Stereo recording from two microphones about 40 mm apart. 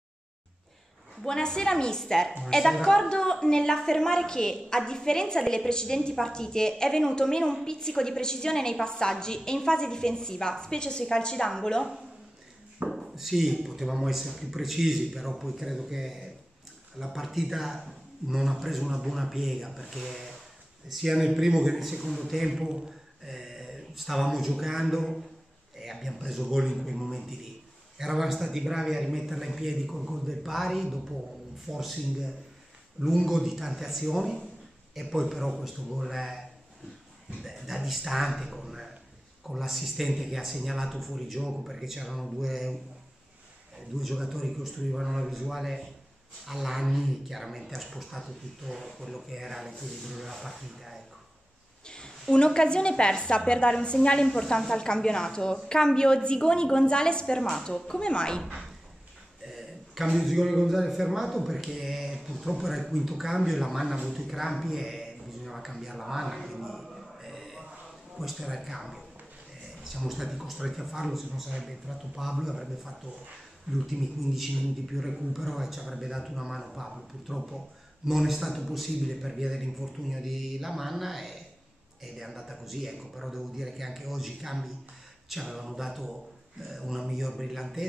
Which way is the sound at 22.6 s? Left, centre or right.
Centre.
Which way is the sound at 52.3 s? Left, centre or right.
Left.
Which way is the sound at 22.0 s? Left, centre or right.
Centre.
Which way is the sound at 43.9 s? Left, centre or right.
Centre.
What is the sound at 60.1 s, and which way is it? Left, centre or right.
A man's voice, centre.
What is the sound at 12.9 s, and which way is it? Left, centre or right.
Speech, centre.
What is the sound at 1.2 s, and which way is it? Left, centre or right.
A woman's voice, centre.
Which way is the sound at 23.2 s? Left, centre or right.
Centre.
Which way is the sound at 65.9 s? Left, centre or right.
Centre.